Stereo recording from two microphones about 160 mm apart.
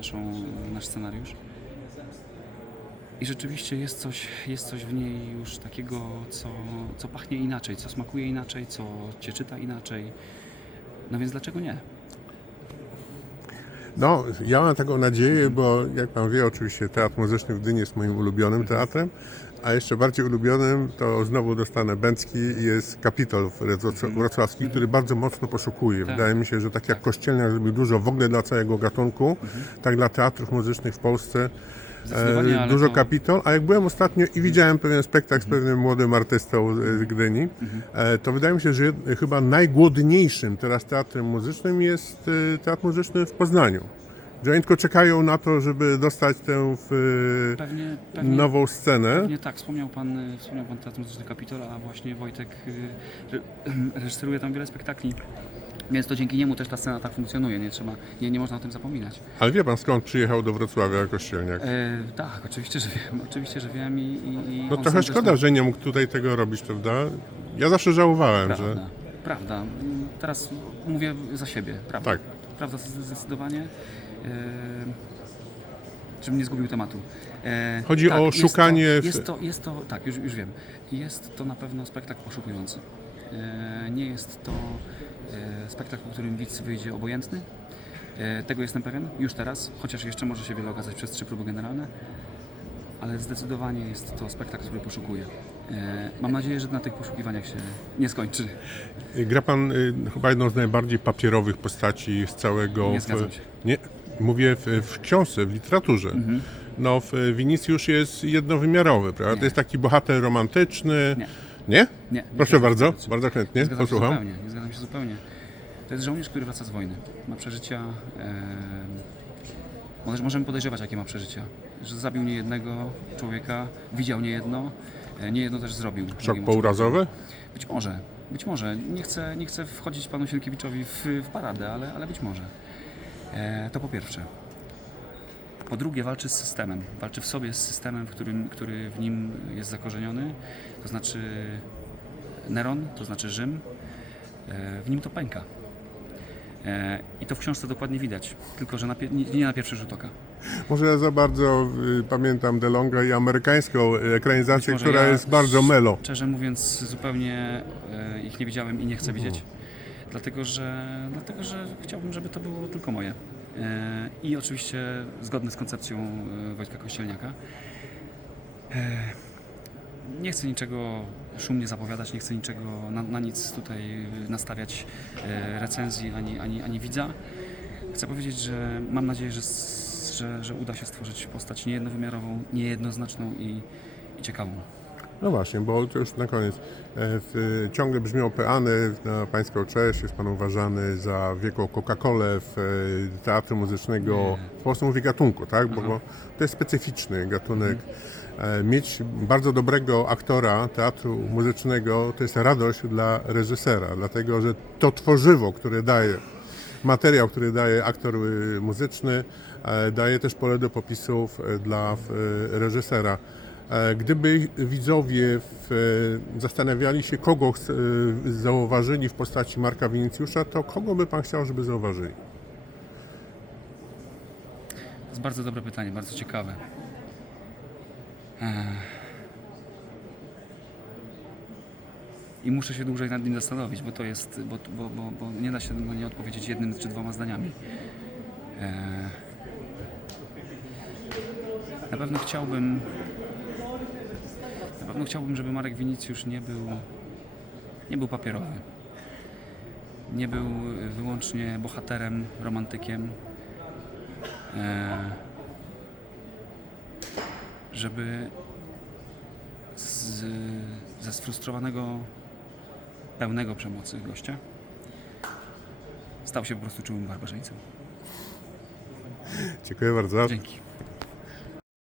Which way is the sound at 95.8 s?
5° right (ahead or behind).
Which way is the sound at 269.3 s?
20° left (ahead or behind).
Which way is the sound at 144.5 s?
Centre (ahead or behind).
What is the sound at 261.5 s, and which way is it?
A man's voice, 5° right (ahead or behind).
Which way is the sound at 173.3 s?
30° left (ahead or behind).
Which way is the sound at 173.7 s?
Centre (ahead or behind).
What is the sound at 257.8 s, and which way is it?
A man's voice, 5° left (ahead or behind).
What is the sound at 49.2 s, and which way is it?
Speech, 5° right (ahead or behind).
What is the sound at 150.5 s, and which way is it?
A man's voice, 30° left (ahead or behind).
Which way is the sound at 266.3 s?
10° left (ahead or behind).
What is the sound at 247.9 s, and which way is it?
Speech, centre (ahead or behind).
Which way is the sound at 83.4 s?
5° right (ahead or behind).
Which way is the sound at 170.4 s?
5° left (ahead or behind).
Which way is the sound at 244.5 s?
5° left (ahead or behind).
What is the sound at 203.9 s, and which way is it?
Speech, 25° left (ahead or behind).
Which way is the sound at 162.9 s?
5° left (ahead or behind).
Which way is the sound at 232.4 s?
5° left (ahead or behind).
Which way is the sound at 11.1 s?
Centre (ahead or behind).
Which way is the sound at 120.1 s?
5° right (ahead or behind).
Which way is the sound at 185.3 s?
25° left (ahead or behind).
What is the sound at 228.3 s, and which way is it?
Speech, 5° left (ahead or behind).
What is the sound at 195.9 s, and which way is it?
Speech, 20° left (ahead or behind).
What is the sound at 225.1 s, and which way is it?
A man's voice, 10° left (ahead or behind).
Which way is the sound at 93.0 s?
5° right (ahead or behind).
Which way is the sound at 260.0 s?
30° left (ahead or behind).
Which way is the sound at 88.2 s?
5° right (ahead or behind).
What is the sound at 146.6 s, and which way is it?
A man's voice, 5° left (ahead or behind).